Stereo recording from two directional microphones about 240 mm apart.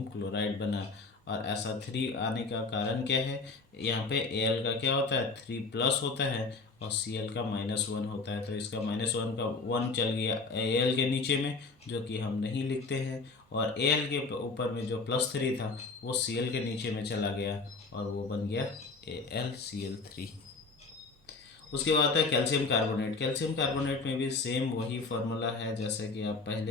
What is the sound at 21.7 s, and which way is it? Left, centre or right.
Speech, left.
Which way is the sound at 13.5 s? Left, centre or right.
Left.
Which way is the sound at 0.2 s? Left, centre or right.
Left.